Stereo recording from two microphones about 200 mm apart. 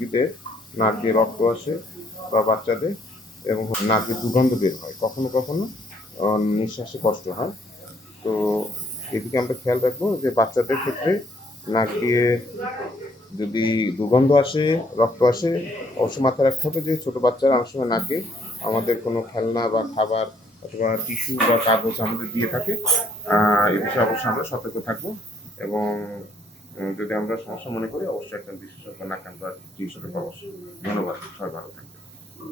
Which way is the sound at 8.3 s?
10° left (ahead or behind).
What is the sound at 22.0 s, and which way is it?
Speech, 15° left (ahead or behind).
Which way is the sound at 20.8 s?
40° left (ahead or behind).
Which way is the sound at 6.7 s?
25° left (ahead or behind).